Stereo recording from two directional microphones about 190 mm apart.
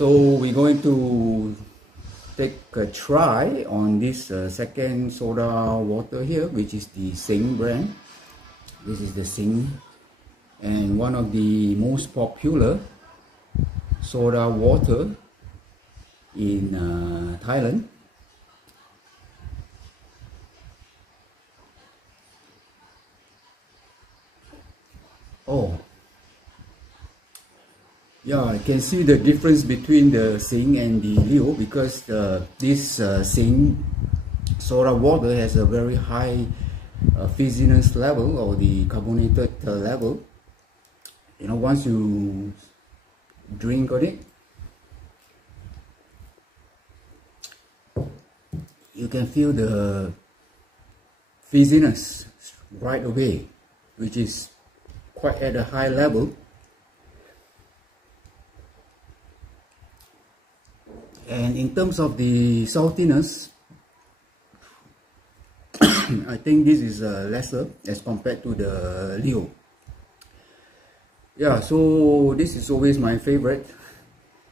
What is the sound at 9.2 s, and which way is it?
Speech, 20° right (ahead or behind).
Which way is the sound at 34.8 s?
15° right (ahead or behind).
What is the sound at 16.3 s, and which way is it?
Speech, 25° right (ahead or behind).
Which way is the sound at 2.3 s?
15° right (ahead or behind).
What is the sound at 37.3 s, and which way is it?
A man's voice, 20° right (ahead or behind).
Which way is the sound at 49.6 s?
5° right (ahead or behind).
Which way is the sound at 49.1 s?
15° right (ahead or behind).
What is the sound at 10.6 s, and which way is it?
Speech, 25° right (ahead or behind).